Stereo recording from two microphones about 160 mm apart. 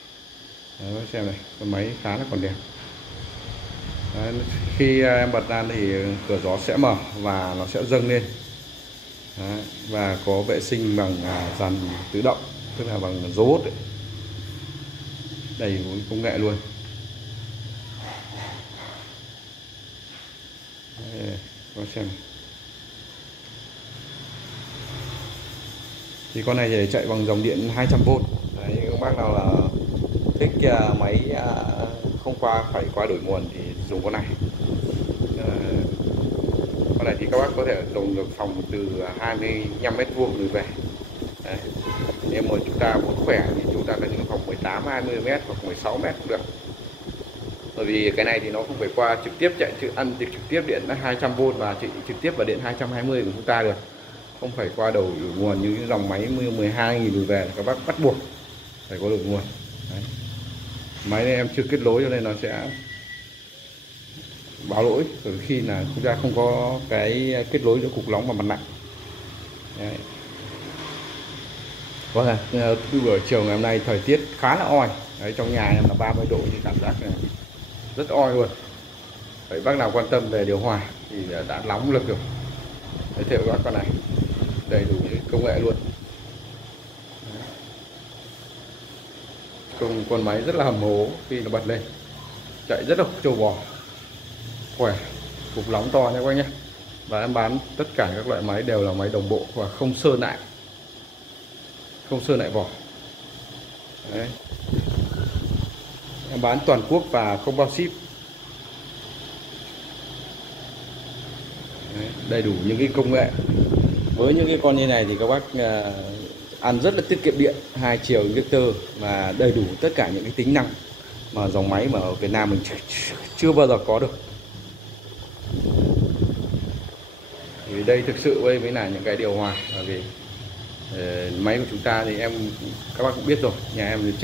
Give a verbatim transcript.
Đấy, xem này, con máy khá là còn đẹp. Đấy, khi em bật ra thì cửa gió sẽ mở và nó sẽ dâng lên. Đấy, và có vệ sinh bằng dàn tự động, tức là bằng robot ấy. Đầy công nghệ luôn. Đây, có xem. Thì con này thì chạy bằng dòng điện hai trăm vôn. Đấy, các bác nào là thích uh, máy uh, không qua phải qua đổi nguồn thì dùng con này. Uh, con này thì các bác có thể dùng được phòng từ hai mươi lăm mét vuông rồi về. Đấy. Nếu mà chúng ta muốn khỏe thì chúng ta có những phòng mười tám hai mươi mét hoặc mười sáu mét cũng được. Bởi vì cái này thì nó không phải qua trực tiếp chạy ăn trực tiếp điện hai trăm vôn và chạy trực tiếp vào điện hai trăm hai mươi của chúng ta được. Không phải qua đầu nguồn như những dòng máy mười hai nghìn đổi về, các bác bắt buộc phải có đổi nguồn. Đấy. Máy này em chưa kết nối cho nên nó sẽ báo lỗi khi là chúng ta không có cái kết nối giữa cục nóng và mặt nạ. Đấy. Vâng ạ, buổi chiều ngày hôm nay thời tiết khá là oi. Đấy, trong nhà em là ba mươi độ thì cảm giác này rất oi luôn. Vậy bác nào quan tâm về điều hòa thì đã nóng lực rồi. Giới thiệu các bác con này đầy đủ công nghệ luôn. Đấy. Con, con máy rất là hầm hố khi nó bật lên, chạy rất là trâu bò, khỏe, cục nóng to nha các bác nhé. Và em bán tất cả các loại máy đều là máy đồng bộ và không sơn lại, không sơn lại vỏ. Đấy. Em bán toàn quốc và không bao ship. Đấy, đầy đủ những cái công nghệ. Với những cái con như này thì các bác uh, ăn rất là tiết kiệm điện, hai chiều injector và đầy đủ tất cả những cái tính năng mà dòng máy mà ở Việt Nam mình chưa, chưa bao giờ có được. Vì đây thực sự đây mới là những cái điều hòa. Bởi vì uh, máy của chúng ta thì em các bác cũng biết rồi, nhà em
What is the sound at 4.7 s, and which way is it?
A man's voice, 10° right (ahead or behind).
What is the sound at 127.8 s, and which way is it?
Speech, 10° right (ahead or behind).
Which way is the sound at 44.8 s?
5° right (ahead or behind).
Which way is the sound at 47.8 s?
10° right (ahead or behind).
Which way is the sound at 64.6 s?
20° right (ahead or behind).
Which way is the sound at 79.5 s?
10° right (ahead or behind).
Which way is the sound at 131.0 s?
5° right (ahead or behind).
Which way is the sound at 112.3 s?
10° right (ahead or behind).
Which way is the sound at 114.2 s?
30° right (ahead or behind).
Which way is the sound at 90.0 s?
5° right (ahead or behind).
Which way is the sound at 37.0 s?
10° right (ahead or behind).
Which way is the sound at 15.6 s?
10° right (ahead or behind).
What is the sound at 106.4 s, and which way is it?
Speech, 20° right (ahead or behind).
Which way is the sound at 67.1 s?
25° right (ahead or behind).